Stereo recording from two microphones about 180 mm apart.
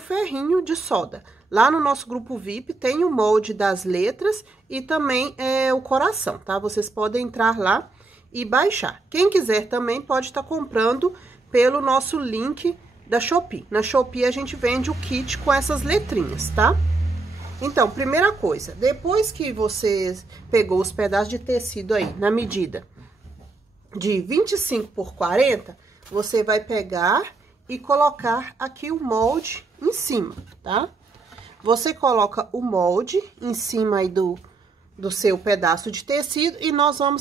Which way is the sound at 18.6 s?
20° right (ahead or behind).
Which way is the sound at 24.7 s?
Centre (ahead or behind).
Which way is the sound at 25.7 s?
20° right (ahead or behind).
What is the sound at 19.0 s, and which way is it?
A woman's voice, 30° right (ahead or behind).